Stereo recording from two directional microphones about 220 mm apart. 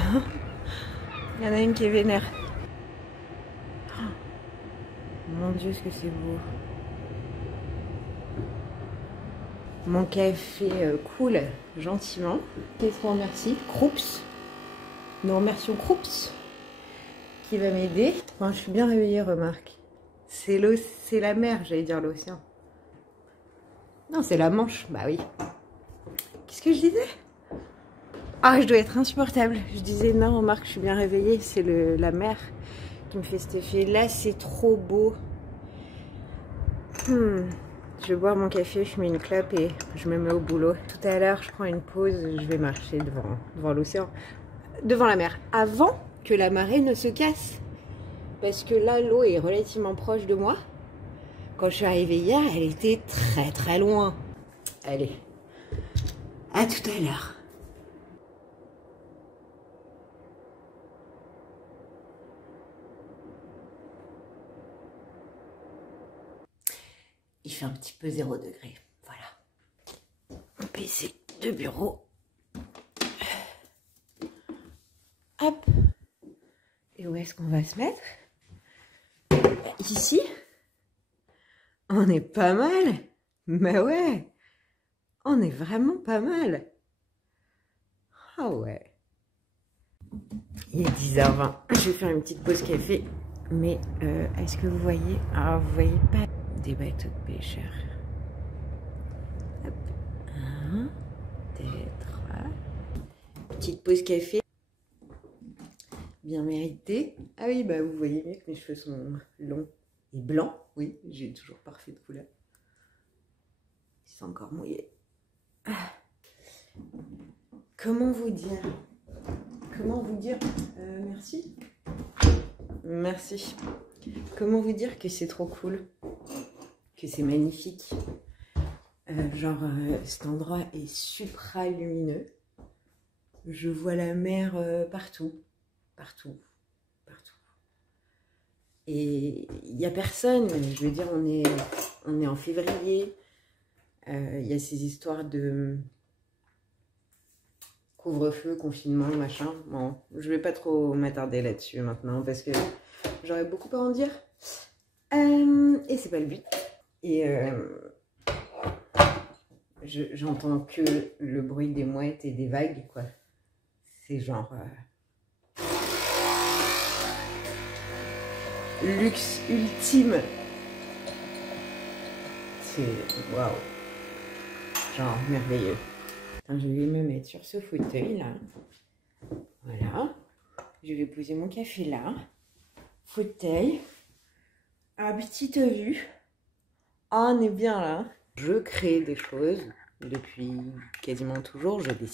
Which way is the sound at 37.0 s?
5° left (ahead or behind).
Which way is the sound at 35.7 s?
30° right (ahead or behind).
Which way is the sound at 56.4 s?
Centre (ahead or behind).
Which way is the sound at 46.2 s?
35° right (ahead or behind).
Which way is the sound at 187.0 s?
Centre (ahead or behind).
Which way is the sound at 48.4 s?
20° right (ahead or behind).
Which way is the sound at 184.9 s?
50° right (ahead or behind).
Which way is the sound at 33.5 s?
30° right (ahead or behind).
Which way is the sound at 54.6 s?
5° right (ahead or behind).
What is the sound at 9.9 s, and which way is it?
Speech, 5° right (ahead or behind).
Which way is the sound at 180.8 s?
35° right (ahead or behind).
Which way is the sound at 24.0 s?
5° right (ahead or behind).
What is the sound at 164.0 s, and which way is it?
Speech, centre (ahead or behind).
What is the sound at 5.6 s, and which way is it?
Speech, 10° left (ahead or behind).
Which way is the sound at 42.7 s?
10° left (ahead or behind).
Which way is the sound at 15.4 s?
25° left (ahead or behind).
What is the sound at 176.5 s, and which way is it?
Speech, 20° right (ahead or behind).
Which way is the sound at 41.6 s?
10° left (ahead or behind).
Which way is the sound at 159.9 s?
5° left (ahead or behind).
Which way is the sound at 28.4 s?
Centre (ahead or behind).